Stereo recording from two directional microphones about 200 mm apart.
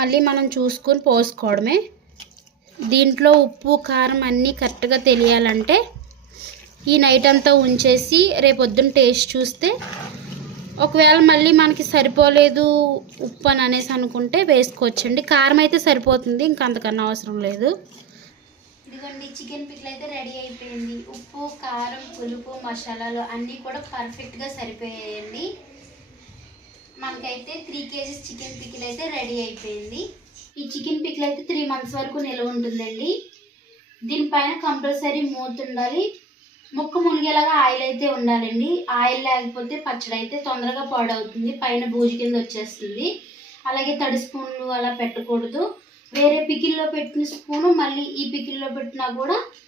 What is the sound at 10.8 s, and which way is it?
A woman's voice, 55° right (ahead or behind).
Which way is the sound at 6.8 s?
55° right (ahead or behind).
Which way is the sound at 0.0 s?
50° right (ahead or behind).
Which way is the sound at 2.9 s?
55° right (ahead or behind).